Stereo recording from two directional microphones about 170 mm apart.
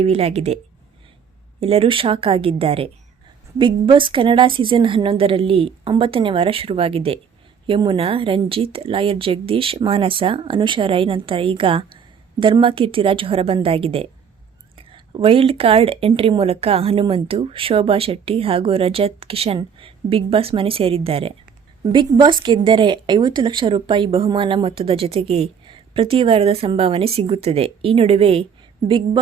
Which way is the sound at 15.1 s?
35° right (ahead or behind).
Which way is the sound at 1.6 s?
35° right (ahead or behind).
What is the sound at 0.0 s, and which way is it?
Speech, 35° right (ahead or behind).